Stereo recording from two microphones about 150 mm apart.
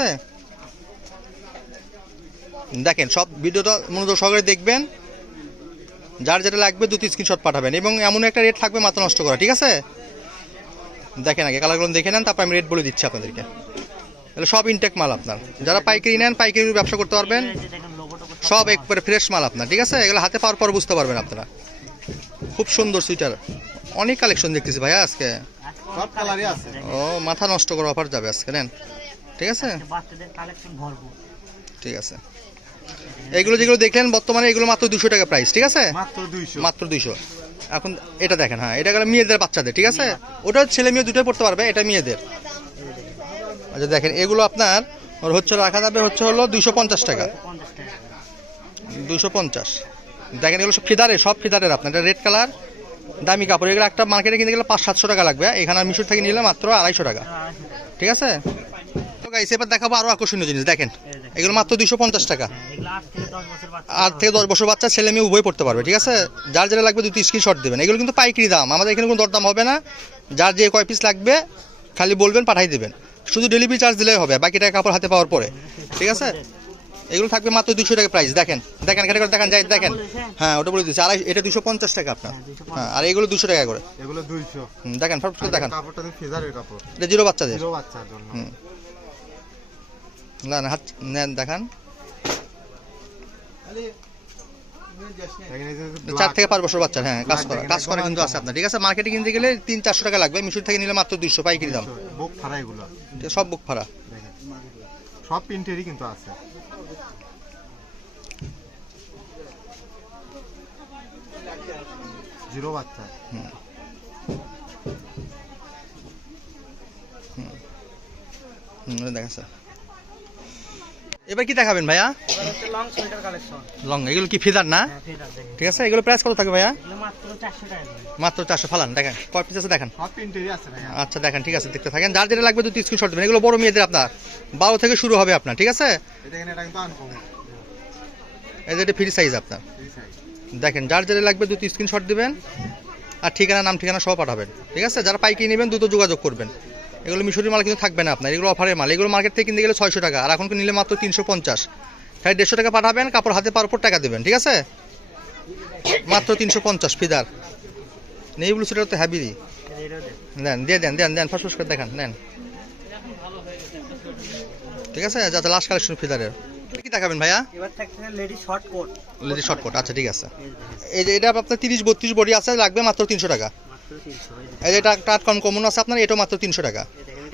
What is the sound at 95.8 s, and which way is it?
Speech, 5° right (ahead or behind).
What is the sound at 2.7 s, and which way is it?
A man's voice, 5° right (ahead or behind).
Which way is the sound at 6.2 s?
5° right (ahead or behind).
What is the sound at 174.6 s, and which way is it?
Speech, centre (ahead or behind).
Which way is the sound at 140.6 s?
5° right (ahead or behind).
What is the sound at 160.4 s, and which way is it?
A man's voice, 5° right (ahead or behind).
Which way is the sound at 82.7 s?
Centre (ahead or behind).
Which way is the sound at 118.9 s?
5° right (ahead or behind).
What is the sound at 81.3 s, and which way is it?
A man's voice, 15° right (ahead or behind).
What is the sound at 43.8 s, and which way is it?
A man's voice, 5° right (ahead or behind).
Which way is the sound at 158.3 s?
5° right (ahead or behind).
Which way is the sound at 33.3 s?
5° right (ahead or behind).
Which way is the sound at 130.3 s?
Centre (ahead or behind).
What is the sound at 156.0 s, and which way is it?
Speech, centre (ahead or behind).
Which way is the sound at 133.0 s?
10° right (ahead or behind).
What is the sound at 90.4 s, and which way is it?
Speech, 5° right (ahead or behind).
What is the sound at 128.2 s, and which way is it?
A man's voice, 5° right (ahead or behind).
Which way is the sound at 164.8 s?
5° right (ahead or behind).